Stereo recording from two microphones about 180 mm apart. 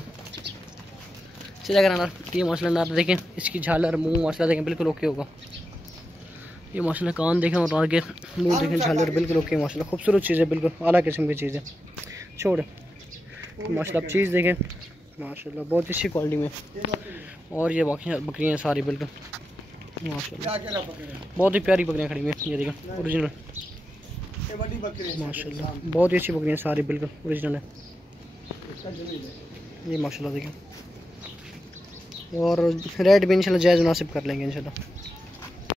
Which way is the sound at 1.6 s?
Centre (ahead or behind).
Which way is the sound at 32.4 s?
Centre (ahead or behind).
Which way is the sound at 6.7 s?
10° right (ahead or behind).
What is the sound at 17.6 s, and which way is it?
Speech, 5° right (ahead or behind).